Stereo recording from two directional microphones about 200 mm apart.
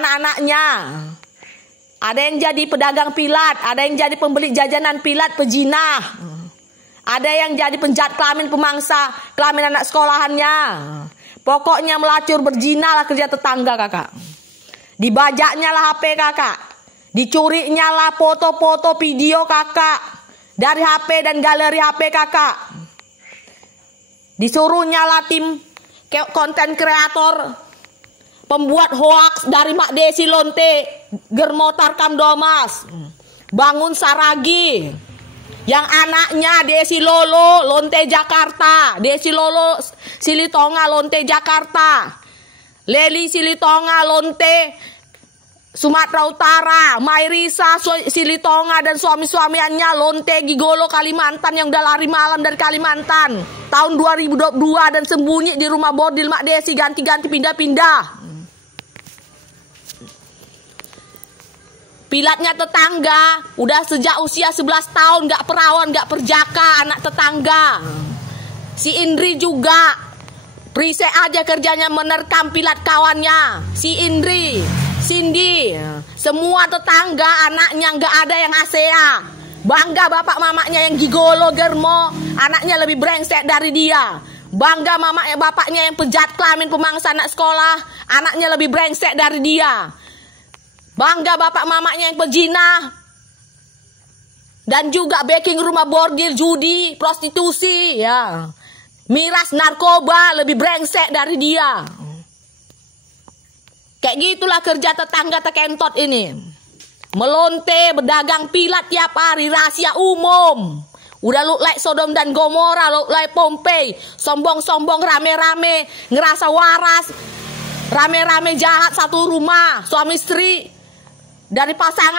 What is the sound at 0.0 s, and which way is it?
A woman's voice, 10° left (ahead or behind).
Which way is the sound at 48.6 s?
10° left (ahead or behind).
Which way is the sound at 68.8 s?
20° left (ahead or behind).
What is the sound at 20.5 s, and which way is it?
A man's voice, 15° left (ahead or behind).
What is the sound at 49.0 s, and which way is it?
A woman's voice, 20° left (ahead or behind).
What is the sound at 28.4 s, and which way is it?
A woman's voice, 35° left (ahead or behind).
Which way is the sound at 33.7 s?
30° left (ahead or behind).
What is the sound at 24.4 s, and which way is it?
A man's voice, 15° left (ahead or behind).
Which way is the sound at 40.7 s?
20° left (ahead or behind).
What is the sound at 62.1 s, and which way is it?
A woman's voice, 25° left (ahead or behind).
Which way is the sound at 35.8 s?
15° left (ahead or behind).